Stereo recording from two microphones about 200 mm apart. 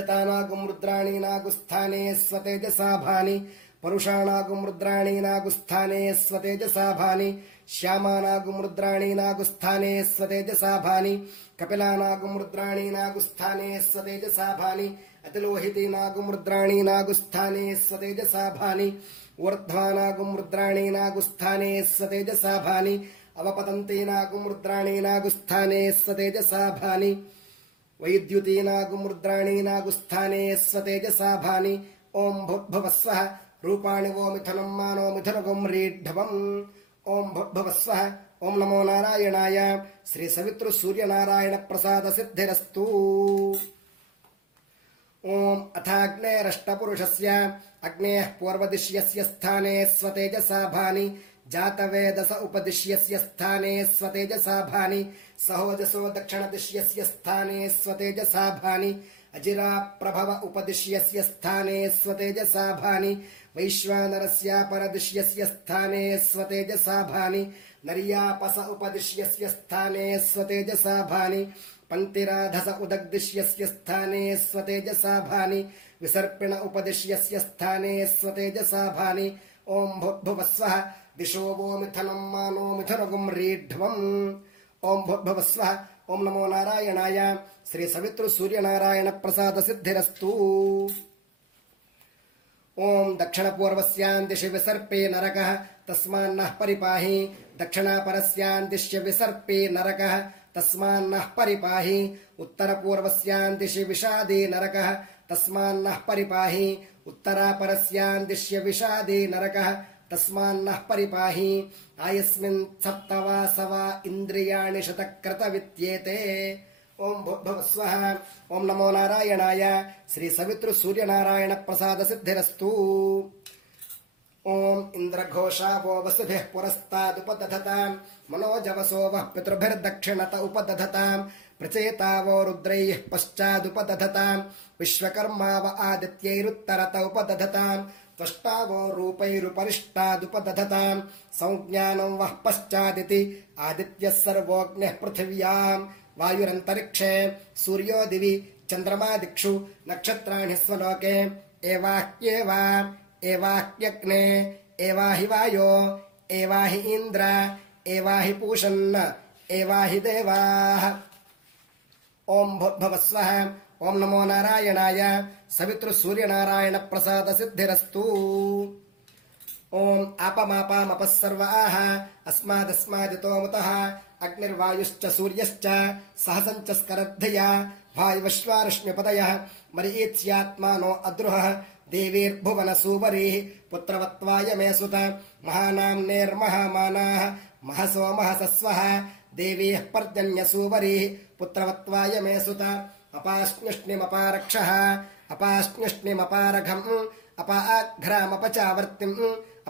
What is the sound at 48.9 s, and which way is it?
Music, 50° right (ahead or behind).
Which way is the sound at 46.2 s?
50° right (ahead or behind).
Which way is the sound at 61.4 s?
50° right (ahead or behind).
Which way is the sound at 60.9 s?
55° right (ahead or behind).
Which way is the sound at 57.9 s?
50° right (ahead or behind).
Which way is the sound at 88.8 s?
45° right (ahead or behind).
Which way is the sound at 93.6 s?
50° right (ahead or behind).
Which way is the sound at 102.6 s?
50° right (ahead or behind).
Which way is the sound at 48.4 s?
55° right (ahead or behind).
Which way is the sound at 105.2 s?
50° right (ahead or behind).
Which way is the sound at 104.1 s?
60° right (ahead or behind).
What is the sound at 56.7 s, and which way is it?
Music, 55° right (ahead or behind).